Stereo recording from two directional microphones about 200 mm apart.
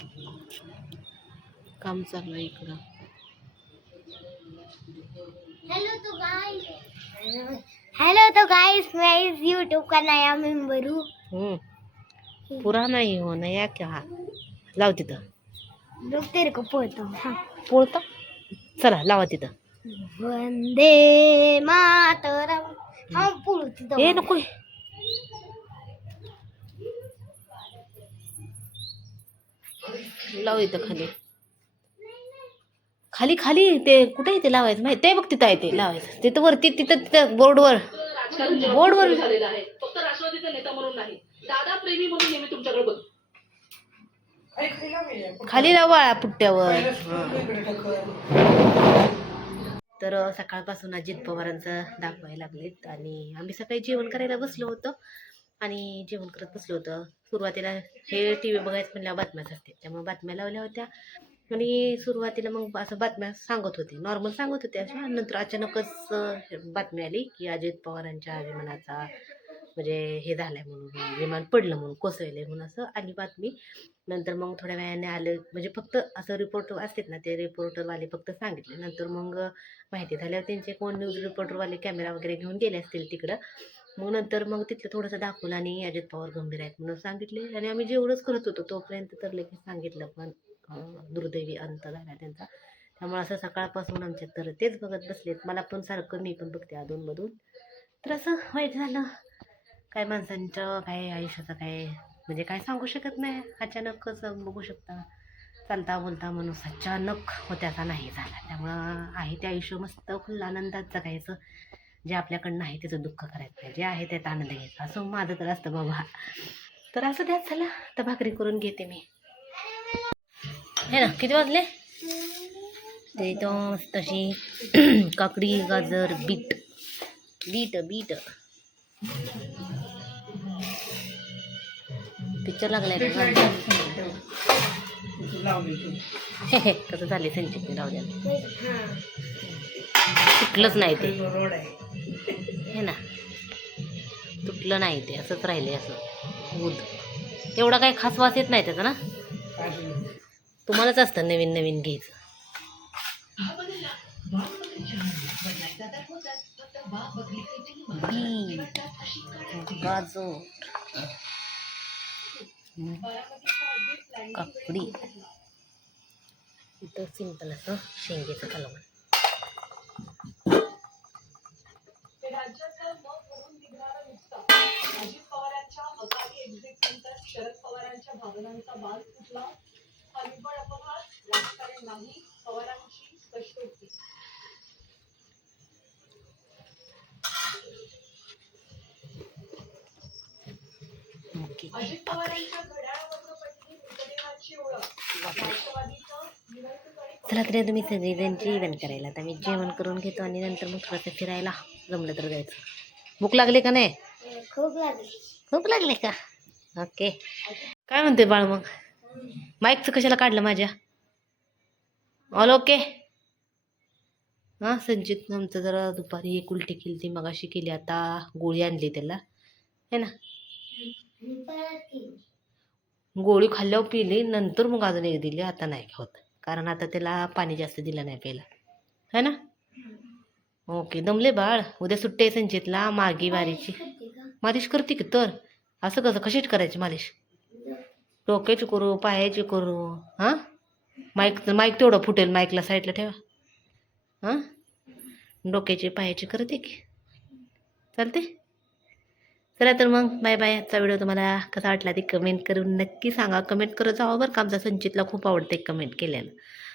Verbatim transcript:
काम चाललं इकडं. हेलो तो गाइस हेलो तो गाइस मैं इस यूट्यूब का नया मेंबर हूँ. हम्म पुराना ही हो नया क्या लाव तिथं. लोग तेरे को पोळतो. हाँ पोळतो. चला लावा तिथं. वंदे मातरम. हाँ पोळू तिथं. ए नको लाव इथं खाली खाली खाली ते कुठे ते लावायचं माहिती ते बघ तिथं आहे ते लावायचं तिथं वरती तिथं तिथं बोर्डवर बोर्डवर फक्त राष्ट्रवादीचा नेता म्हणून नाही दादा प्रेमी म्हणून नेहमी तुमच्याकडे बघ खाली लावा पुट्ट्यावर. तर सकाळपासून अजित पवारांचं दाखवायला लागलेत आणि आम्ही सकाळी जेवण करायला बसलो होतो आणि जेवण करत बसलो होतं. सुरुवातीला हे टी व्ही बघायचं म्हणल्यावर बातम्याच असते त्यामुळे बातम्या लावल्या होत्या आणि सुरुवातीला मग असं बातम्या सांगत होते नॉर्मल सांगत होते अशा. नंतर अचानकच बातमी आली की अजित पवारांच्या विमानाचा म्हणजे हे झालंय म्हणून विमान पडलं म्हणून कोसळलंय म्हणून असं आली बातमी. नंतर मग थोड्या वेळाने आलं म्हणजे फक्त असं रिपोर्टर असतात ना ते रिपोर्टरवाले फक्त सांगितले. नंतर मग माहिती झाल्यावर त्यांचे कोण न्यूज रिपोर्टरवाले कॅमेरा वगैरे घेऊन गेले असतील तिकडं. मग नंतर मग तिथलं थोडंसं दाखवलं आणि अजित पवार गंभीर आहेत म्हणून सांगितले आणि आम्ही जेवढंच करत होतो तोपर्यंत तर लगेच सांगितलं पण दुर्दैवी अंत झाला त्यांचा. त्यामुळे असं सकाळपासून आमच्यात तर तेच बघत बसलेत. मला पण सारखं मी पण बघते अधूनमधून. तर असं वाईट झालं काय माणसांचं काय आयुष्याचं काय म्हणजे काय सांगू शकत नाही. अचानकच बघू शकता चालता बोलता माणूस अचानक होत्याचा नाही झाला. त्यामुळं आहे ते आयुष्य मस्त फुल आनंदात जगायचं. जे आपल्याकडनं आहे त्याचं दुःख करायचं पाहिजे जे आहे त्यात आनंद घ्यायचा असं माझं तर असतं बाबा. तर असं द्याच झालं तर भाकरी करून घेते मी. हे ना किती वाजले ते इथं तशी काकडी गाजर बीट बीट बीट पिक्चर लागलाय ना कसं झाले संचित लावल्या तुटलंच नाही ते हे ना तुटलं नाही ते असंच राहिले असं ऊद. एवढा काही खास वास येत नाही त्याचा ना तुम्हालाच असतं नवीन नवीन घ्यायचं. गाजर काकडी इथं सिंपल असं शेंगेचं कालवण. शरद पवारांच्या भावनांचा बाज फुटला. हा निव्वळ अपघात राजकारण नाही पवारांची स्पष्टोक्ती. अजित पवारांच्या घड्याळावर पडली मृतदेहाची ओळख. राष्ट्रवादीचं चला तर तुम्ही सगळेजण जेवण करायला आता मी जेवण करून घेतो आणि नंतर मग थोडंसं फिरायला जमलं तर जायचं. भूक लागली का नाही? खूप लागली. खूप लागले का? ओके. काय म्हणते बाळ मग माईकचं कशाला काढलं माझ्या? All okay. हां संचित आमचं जरा दुपारी एक उलटी केली ती मगाशी केली आता गोळी आणली त्याला है ना. गोळी खाल्ल्यावर पिली नंतर मग अजून एक दिली आता नाही होत कारण आता त्याला पाणी जास्त दिलं नाही प्यायला है ना. ओके दमले बाळ. उद्या सुट्टी आहे संचितला मागी वारीची. मालिश करते की तर असं कसं कशीच करायची मालिश? डोक्याची करू पायाची करू हां. माईक माईक तेवढं फुटेल माईकला साईडला ठेवा हां. डोक्याची पायाची करते की चालते. चला तर मग बाय बाय. आजचा व्हिडिओ तुम्हाला कसा वाटला ते कमेंट करून नक्की सांगा. कमेंट करत जावं बरं का आमचा संचितला खूप आवडते कमेंट केल्यानं.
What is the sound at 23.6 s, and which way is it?
A woman's voice, 5° left (ahead or behind).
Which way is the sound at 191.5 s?
10° left (ahead or behind).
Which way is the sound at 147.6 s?
5° left (ahead or behind).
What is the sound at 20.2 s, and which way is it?
Female singing, 5° left (ahead or behind).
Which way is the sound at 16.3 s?
15° left (ahead or behind).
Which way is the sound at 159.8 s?
Centre (ahead or behind).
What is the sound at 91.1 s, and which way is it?
Speech, 10° left (ahead or behind).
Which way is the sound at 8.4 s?
20° left (ahead or behind).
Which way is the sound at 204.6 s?
30° left (ahead or behind).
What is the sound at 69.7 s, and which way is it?
Speech, 5° left (ahead or behind).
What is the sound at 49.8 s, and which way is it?
Speech, 10° left (ahead or behind).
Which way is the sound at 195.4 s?
10° left (ahead or behind).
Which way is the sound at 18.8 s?
5° left (ahead or behind).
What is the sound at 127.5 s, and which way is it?
Speech, 5° left (ahead or behind).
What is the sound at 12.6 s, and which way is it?
A child's voice, 5° left (ahead or behind).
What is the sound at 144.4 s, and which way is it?
A woman's voice, 5° left (ahead or behind).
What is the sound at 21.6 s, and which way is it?
A child's voice, centre (ahead or behind).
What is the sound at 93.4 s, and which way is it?
Speech, 10° left (ahead or behind).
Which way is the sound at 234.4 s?
5° left (ahead or behind).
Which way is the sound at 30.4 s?
5° right (ahead or behind).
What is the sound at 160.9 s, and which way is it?
Music, 55° left (ahead or behind).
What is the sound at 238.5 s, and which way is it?
A woman's voice, 10° left (ahead or behind).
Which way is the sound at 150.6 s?
Centre (ahead or behind).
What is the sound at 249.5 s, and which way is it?
A woman's voice, 5° left (ahead or behind).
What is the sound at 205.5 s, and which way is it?
Speech, 5° left (ahead or behind).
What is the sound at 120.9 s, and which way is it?
Speech, 5° left (ahead or behind).